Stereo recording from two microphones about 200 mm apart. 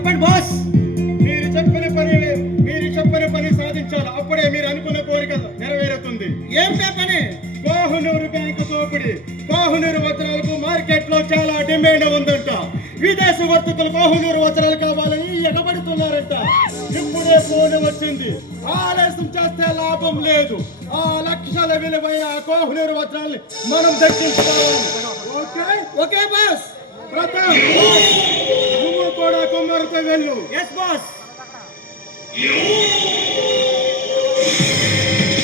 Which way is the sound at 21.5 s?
40° left (ahead or behind).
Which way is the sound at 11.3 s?
80° left.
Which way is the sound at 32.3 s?
45° left (ahead or behind).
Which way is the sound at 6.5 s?
80° left.